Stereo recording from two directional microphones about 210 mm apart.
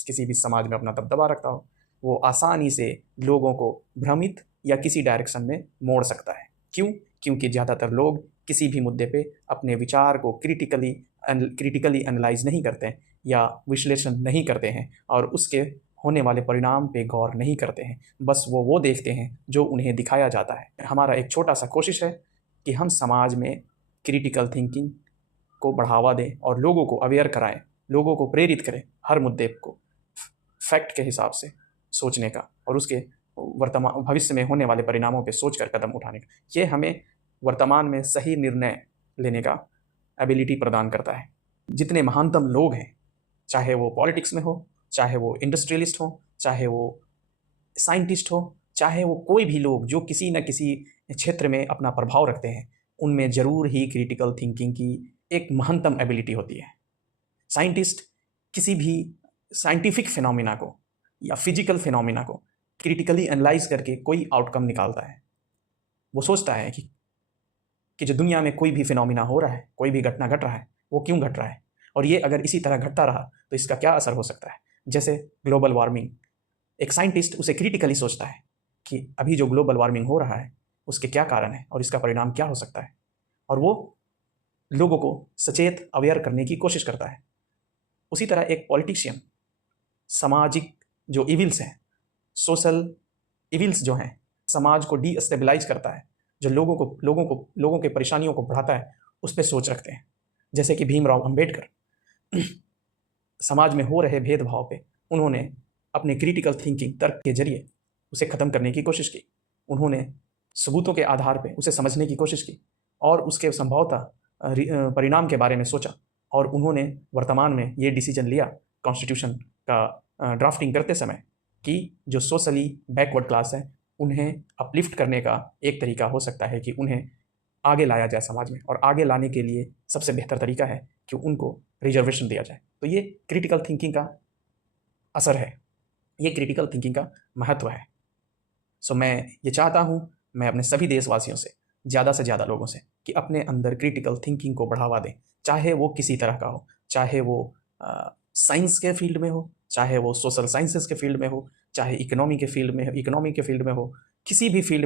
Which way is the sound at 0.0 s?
40° right (ahead or behind).